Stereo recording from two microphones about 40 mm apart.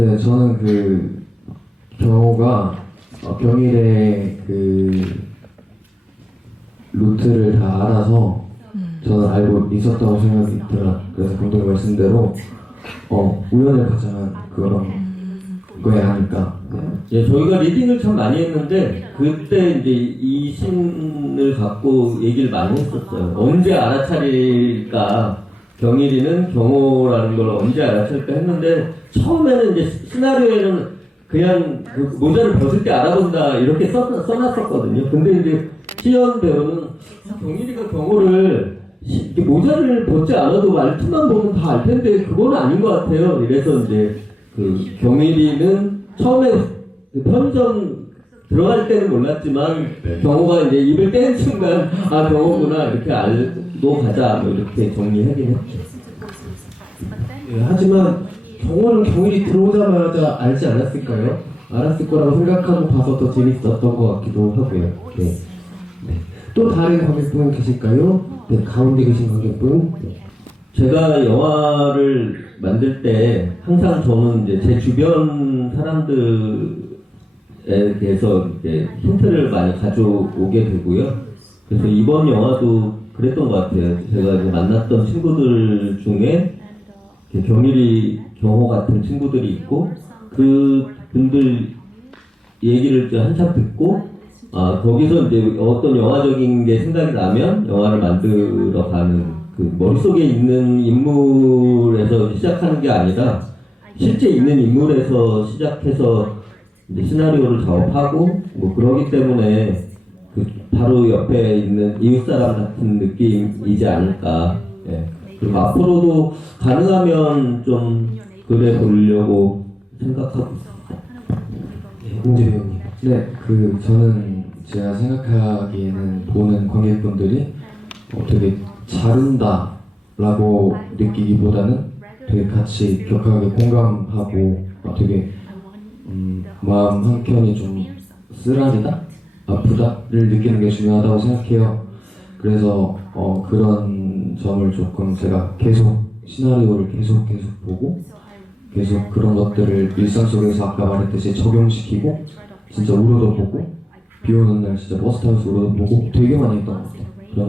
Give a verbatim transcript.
네, 저는 그 경호가 어, 병일의 그 루트를 다 알아서 저는 알고 있었다고 생각이 들어요. 그래서 감독님 말씀대로 어, 우연을 가장한 그런 거에 하니까. 네. 예, 저희가 리딩을 참 많이 했는데 그때 이제 이 신을 갖고 얘기를 많이 했었어요. 언제 알아차릴까? 병일이는 경호라는 걸 언제 알아차릴까 했는데 처음에는 이제 시나리오에는 그냥 그 모자를 벗을 때 알아본다 이렇게 써, 써놨었거든요. 근데 이제 시연 배우는 병일이가 경호를 이렇게 모자를 벗지 않아도 말투만 보면 다 알 텐데 그건 아닌 것 같아요. 이래서 이제 그 경일이는 처음에 그 편의점 들어갈 때는 몰랐지만 경호가 이제 입을 떼는 순간 아 경호구나 이렇게 알고 가자 뭐 이렇게 정리하긴 했죠. 네, 하지만 경호는 경일이 들어오자마자 알지 않았을까요? 알았을 거라고 생각하고 봐서 더 재밌었던 것 같기도 하고요. 네. 네. 또 다른 관객분 계실까요? 네, 가운데 계신 관객분. 네. 제가 영화를 만들 때 항상 저는 이제 제 주변 사람들에 대해서 이제 힌트를 많이 가져오게 되고요. 그래서 이번 영화도 그랬던 것 같아요. 제가 이제 만났던 친구들 중에 경일이 경호 같은 친구들이 있고 그 분들 얘기를 이제 한참 듣고 아 거기서 이제 어떤 영화적인 게 생각이 나면 영화를 만들어 가는 그 머릿속에 있는 인물에서 시작하는 게 아니라 실제 있는 인물에서 시작해서 이제 시나리오를 작업하고 뭐 그러기 때문에 그 바로 옆에 있는 이웃사람 같은 느낌이지 않을까. 예. 그리고 앞으로도 가능하면 좀 그래 보려고 생각하고 있습니다. 네, 홍재 배우님. 네, 그 저는 제가 생각하기에는 보는 관객분들이 어, 되게 자른다 라고 느끼기보다는 되게 같이 격하게 공감하고 어, 되게 음, 마음 한켠이 좀 쓰라리다? 아프다를 느끼는 게 중요하다고 생각해요. 그래서 어, 그런 점을 조금 제가 계속 시나리오를 계속 계속 보고 계속 그런 것들을 일상 속에서 아까 말했듯이 적용시키고 진짜 울어도 보고 비 오는 날 진짜 버스 타면서 울어도 보고 되게 많이 했던 것 같아요.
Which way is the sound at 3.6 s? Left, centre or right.
Centre.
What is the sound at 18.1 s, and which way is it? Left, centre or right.
Speech, centre.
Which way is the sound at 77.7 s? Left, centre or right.
Centre.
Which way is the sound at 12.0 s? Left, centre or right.
Centre.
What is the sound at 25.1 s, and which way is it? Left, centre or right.
A man's voice, centre.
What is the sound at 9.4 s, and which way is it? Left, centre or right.
Speech, centre.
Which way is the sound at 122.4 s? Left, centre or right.
Centre.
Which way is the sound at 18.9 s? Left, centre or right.
Right.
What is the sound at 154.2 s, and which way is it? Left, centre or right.
A man's voice, centre.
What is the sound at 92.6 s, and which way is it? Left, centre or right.
A man's voice, centre.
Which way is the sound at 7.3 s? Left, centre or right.
Centre.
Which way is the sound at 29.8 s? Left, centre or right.
Right.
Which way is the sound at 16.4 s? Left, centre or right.
Centre.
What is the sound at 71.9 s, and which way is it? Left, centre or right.
Speech, centre.